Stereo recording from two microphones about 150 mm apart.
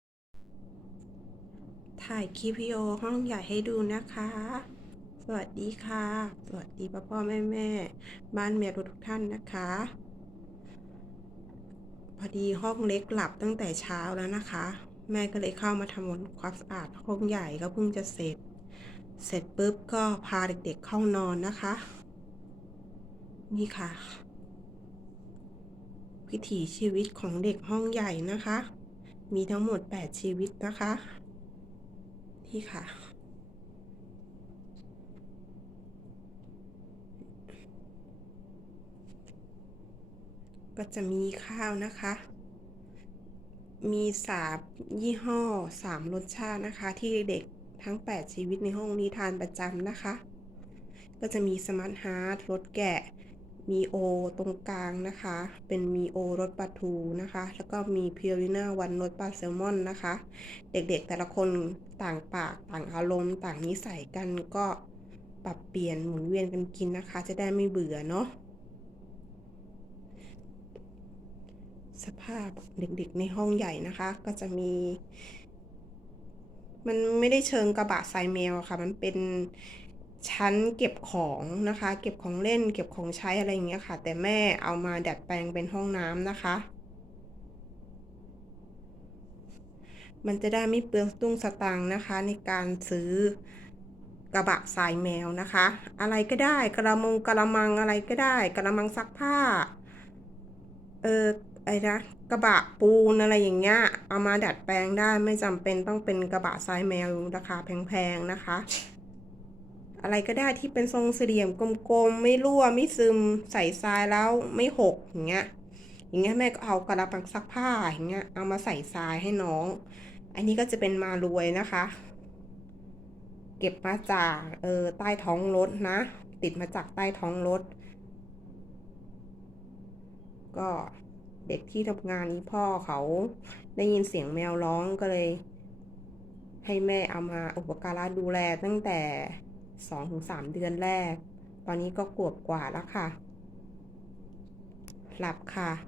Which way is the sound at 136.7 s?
15° left (ahead or behind).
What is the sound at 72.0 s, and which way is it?
A woman's voice, centre (ahead or behind).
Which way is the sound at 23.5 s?
Centre (ahead or behind).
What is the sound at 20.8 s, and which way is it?
A woman's voice, centre (ahead or behind).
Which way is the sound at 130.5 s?
15° left (ahead or behind).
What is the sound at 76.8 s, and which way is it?
A woman's voice, 5° left (ahead or behind).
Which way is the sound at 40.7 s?
5° right (ahead or behind).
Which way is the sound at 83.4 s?
5° left (ahead or behind).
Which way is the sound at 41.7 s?
Centre (ahead or behind).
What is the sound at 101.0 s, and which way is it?
A woman's voice, 10° left (ahead or behind).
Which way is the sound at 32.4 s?
5° right (ahead or behind).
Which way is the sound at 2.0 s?
5° left (ahead or behind).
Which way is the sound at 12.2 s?
5° left (ahead or behind).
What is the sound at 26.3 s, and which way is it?
A woman's voice, centre (ahead or behind).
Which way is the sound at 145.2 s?
10° left (ahead or behind).